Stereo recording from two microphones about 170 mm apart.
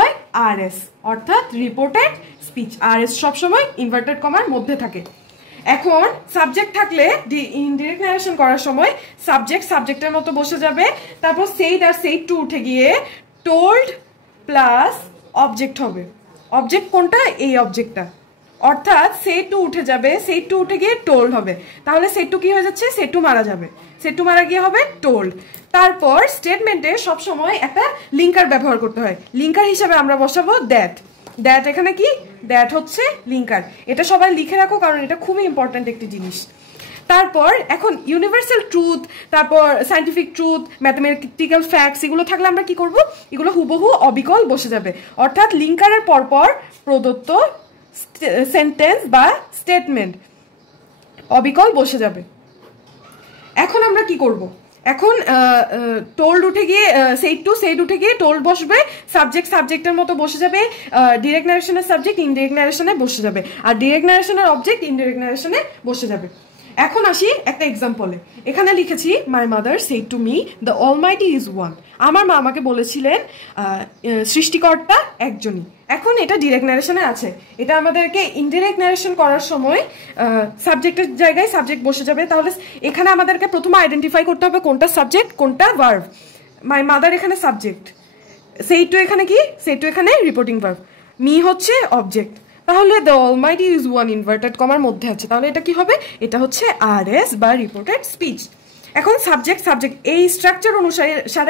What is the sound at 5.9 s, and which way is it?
A woman's voice, 70° left (ahead or behind).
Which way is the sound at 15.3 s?
90° left.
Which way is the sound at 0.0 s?
50° left (ahead or behind).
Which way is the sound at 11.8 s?
65° left (ahead or behind).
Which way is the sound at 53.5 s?
55° left (ahead or behind).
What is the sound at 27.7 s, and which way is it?
A woman's voice, 60° left (ahead or behind).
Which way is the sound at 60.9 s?
65° left (ahead or behind).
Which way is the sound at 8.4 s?
80° left.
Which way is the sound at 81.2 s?
60° left (ahead or behind).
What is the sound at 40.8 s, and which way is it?
A woman's voice, 60° left (ahead or behind).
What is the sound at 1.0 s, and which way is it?
A woman's voice, 45° left (ahead or behind).